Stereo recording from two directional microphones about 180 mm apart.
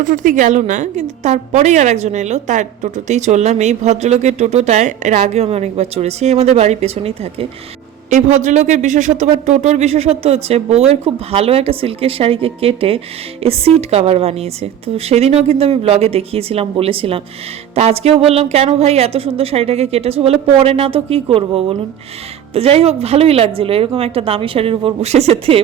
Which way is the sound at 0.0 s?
45° right (ahead or behind).